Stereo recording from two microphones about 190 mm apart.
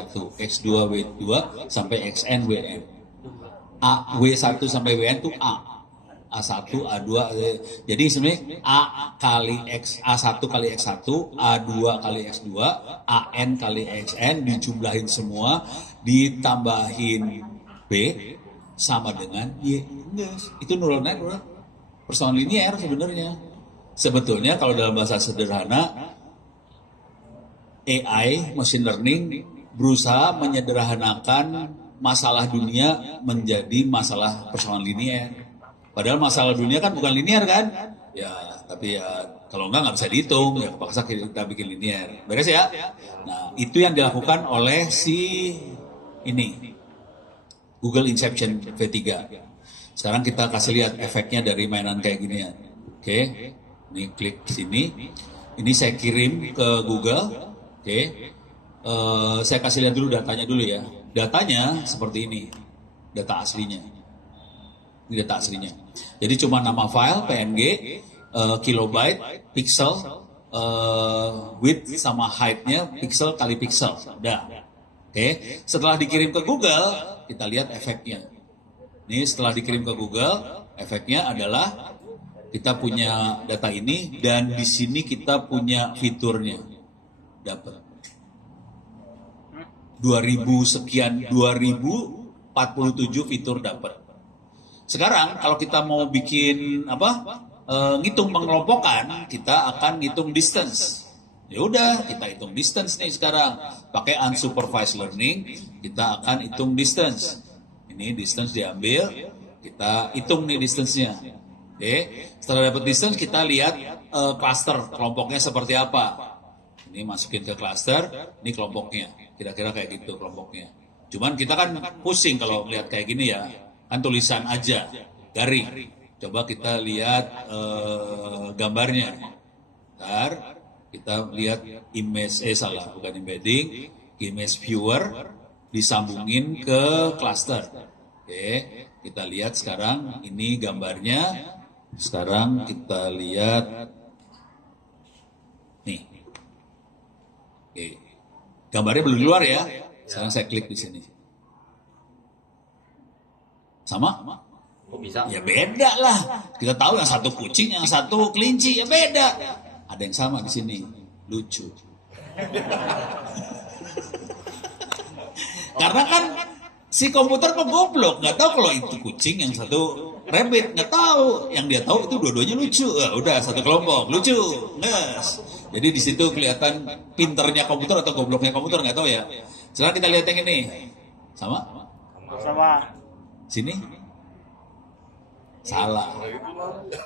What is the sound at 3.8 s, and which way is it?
A man's voice, 40° left (ahead or behind).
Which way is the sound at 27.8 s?
40° left (ahead or behind).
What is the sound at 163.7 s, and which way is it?
A man's voice, 35° left (ahead or behind).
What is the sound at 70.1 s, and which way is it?
Speech, 40° left (ahead or behind).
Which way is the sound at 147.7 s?
40° left (ahead or behind).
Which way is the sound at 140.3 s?
40° left (ahead or behind).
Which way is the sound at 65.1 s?
40° left (ahead or behind).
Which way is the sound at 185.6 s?
40° left (ahead or behind).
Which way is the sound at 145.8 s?
35° left (ahead or behind).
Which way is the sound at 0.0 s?
35° left (ahead or behind).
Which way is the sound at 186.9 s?
30° right (ahead or behind).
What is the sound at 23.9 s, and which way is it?
A man's voice, 35° left (ahead or behind).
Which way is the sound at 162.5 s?
35° right (ahead or behind).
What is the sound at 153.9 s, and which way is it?
A man's voice, 40° left (ahead or behind).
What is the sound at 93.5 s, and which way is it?
Speech, 35° left (ahead or behind).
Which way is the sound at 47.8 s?
40° left (ahead or behind).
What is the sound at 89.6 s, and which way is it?
Speech, 35° left (ahead or behind).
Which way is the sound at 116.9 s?
35° left (ahead or behind).